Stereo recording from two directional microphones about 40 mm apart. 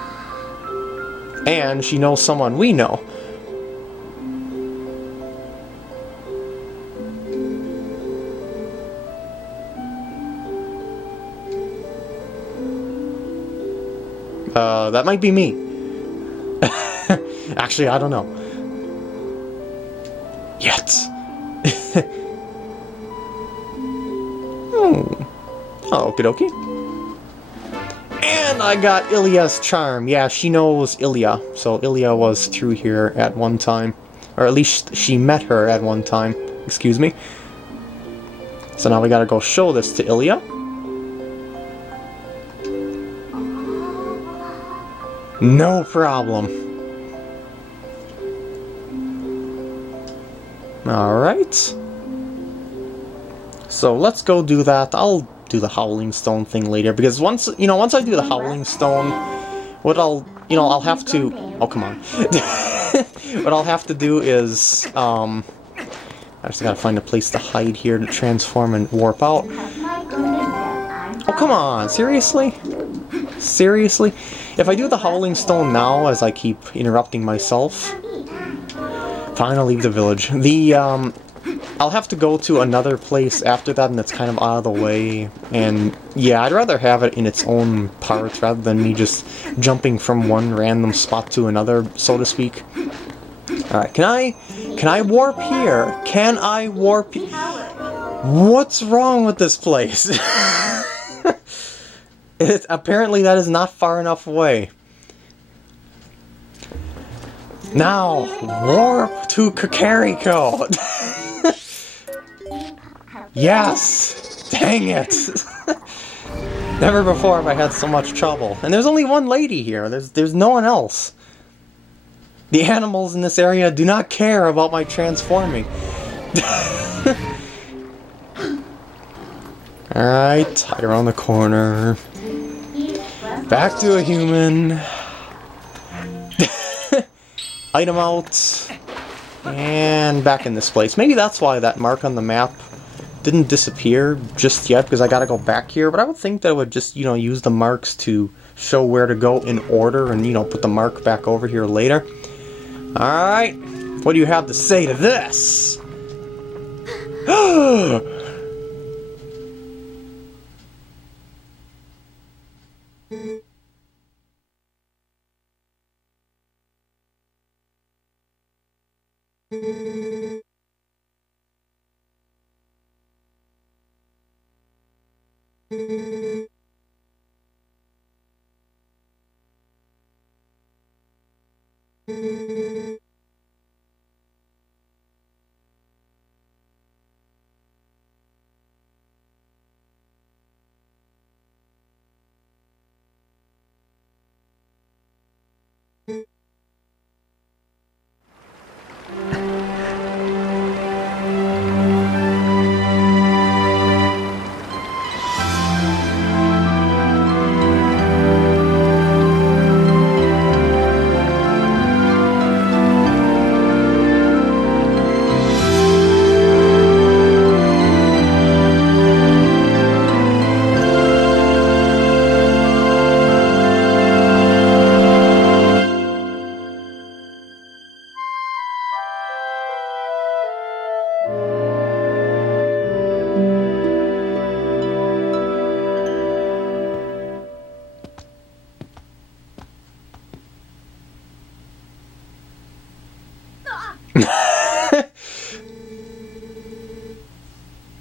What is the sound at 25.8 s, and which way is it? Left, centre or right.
Speech, left.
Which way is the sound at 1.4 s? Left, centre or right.
Left.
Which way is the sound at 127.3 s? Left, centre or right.
Left.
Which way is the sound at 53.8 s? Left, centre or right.
Left.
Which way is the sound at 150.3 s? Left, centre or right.
Left.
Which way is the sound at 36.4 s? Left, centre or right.
Left.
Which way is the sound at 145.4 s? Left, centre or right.
Left.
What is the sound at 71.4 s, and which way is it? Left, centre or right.
Speech, left.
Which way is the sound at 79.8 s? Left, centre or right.
Left.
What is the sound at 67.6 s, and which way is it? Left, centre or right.
Speech, left.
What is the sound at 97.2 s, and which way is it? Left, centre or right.
Music, left.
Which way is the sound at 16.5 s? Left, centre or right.
Left.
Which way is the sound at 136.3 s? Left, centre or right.
Left.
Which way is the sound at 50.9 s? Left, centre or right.
Left.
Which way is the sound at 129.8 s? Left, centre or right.
Left.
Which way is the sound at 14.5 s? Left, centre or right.
Left.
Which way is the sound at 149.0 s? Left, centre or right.
Left.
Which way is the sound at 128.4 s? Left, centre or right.
Centre.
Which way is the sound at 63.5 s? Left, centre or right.
Left.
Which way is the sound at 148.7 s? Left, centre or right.
Left.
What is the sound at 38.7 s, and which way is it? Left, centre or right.
Speech, left.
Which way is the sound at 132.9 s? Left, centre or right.
Left.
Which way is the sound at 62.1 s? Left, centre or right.
Left.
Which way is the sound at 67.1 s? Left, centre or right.
Left.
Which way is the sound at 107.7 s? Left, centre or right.
Left.